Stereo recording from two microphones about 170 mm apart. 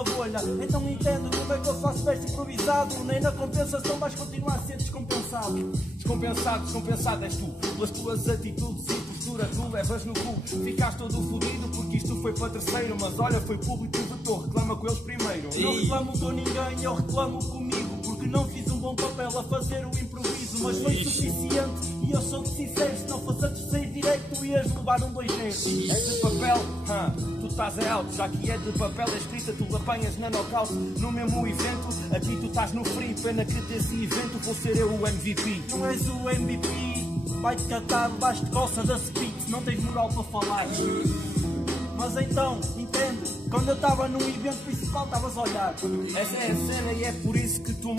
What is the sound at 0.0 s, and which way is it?
Music, 5° left (ahead or behind).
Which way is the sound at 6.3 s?
Centre (ahead or behind).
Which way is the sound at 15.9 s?
Centre (ahead or behind).